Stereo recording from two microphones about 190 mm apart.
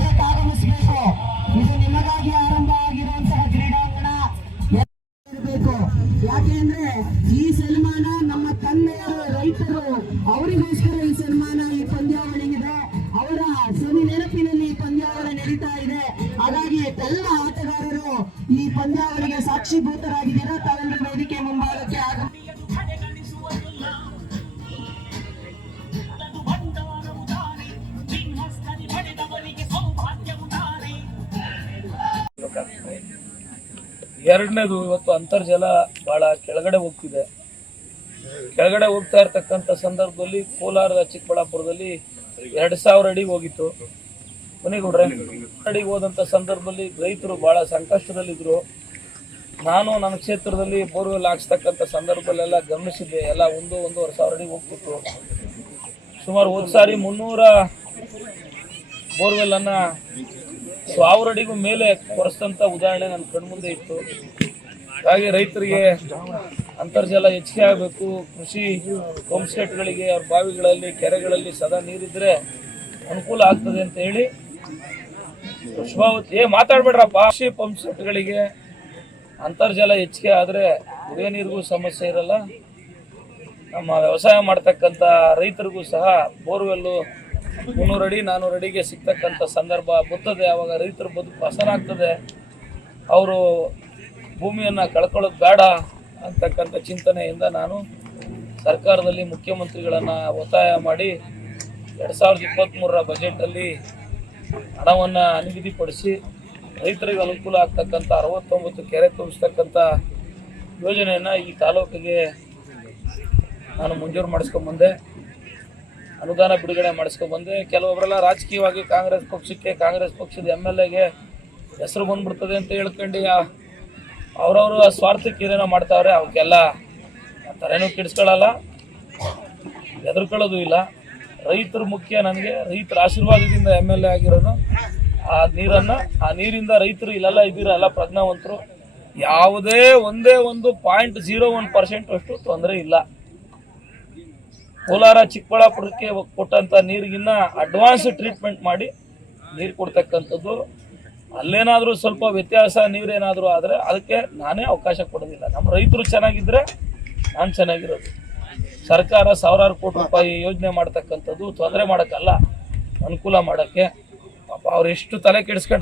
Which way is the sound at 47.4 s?
5° right (ahead or behind).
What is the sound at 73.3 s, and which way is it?
Speech, 5° right (ahead or behind).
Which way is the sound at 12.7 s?
35° right (ahead or behind).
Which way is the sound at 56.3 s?
Centre (ahead or behind).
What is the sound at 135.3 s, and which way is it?
A man's voice, 5° right (ahead or behind).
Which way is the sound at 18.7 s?
35° right (ahead or behind).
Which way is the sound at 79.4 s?
Centre (ahead or behind).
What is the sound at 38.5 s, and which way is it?
A man's voice, centre (ahead or behind).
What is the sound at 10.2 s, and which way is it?
Music, 50° right (ahead or behind).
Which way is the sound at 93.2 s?
5° right (ahead or behind).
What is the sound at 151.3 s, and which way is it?
A man's voice, 5° right (ahead or behind).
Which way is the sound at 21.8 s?
50° right (ahead or behind).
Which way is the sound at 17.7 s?
55° right (ahead or behind).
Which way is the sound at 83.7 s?
5° right (ahead or behind).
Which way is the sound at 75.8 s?
5° right (ahead or behind).